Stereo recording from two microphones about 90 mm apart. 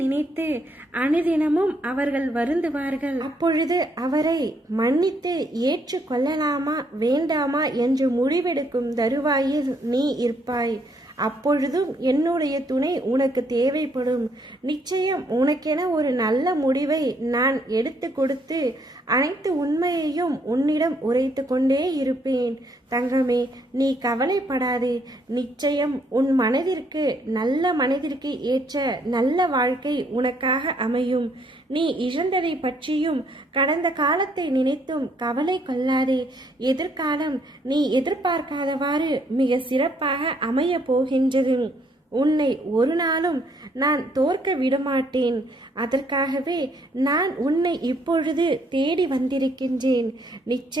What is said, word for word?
நினைத்து அனுதினமும் அவர்கள் வருந்துவார்கள். அப்பொழுது அவரை மன்னித்து ஏற்று கொள்ளலாமா வேண்டாமா என்று முடிவெடுக்கும் தருவாயில் நீ இருப்பாய். அப்பொழுதும் என்னுடைய துணை உனக்கு தேவைப்படும். நிச்சயம் உனக்கென ஒரு நல்ல முடிவை நான் எடுத்து கொடுத்து அனைத்து உண்மையையும் உன்னிடம் உரைத்து கொண்டே இருப்பேன். தங்கமே, நீ கவலைப்படாதே. நிச்சயம் உன் மனதிற்கு நல்ல மனதிற்கு ஏற்ற நல்ல வாழ்க்கை உனக்காக அமையும். நீ இழந்ததை பற்றியும் கடந்த காலத்தை நினைத்தும் கவலை கொள்ளாதே. எதிர்காலம் நீ எதிர்பார்க்காதவாறு மிக சிறப்பாக அமைய போகின்றது. உன்னை ஒரு நாளும் நான் தோற்க விடமாட்டேன். அதற்காகவே நான் உன்னை இப்பொழுது தேடி வந்திருக்கின்றேன். நிச்சயம்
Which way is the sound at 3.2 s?
50° right (ahead or behind).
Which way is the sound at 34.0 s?
60° right (ahead or behind).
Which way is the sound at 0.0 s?
25° right (ahead or behind).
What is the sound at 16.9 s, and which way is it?
A woman's voice, 45° right (ahead or behind).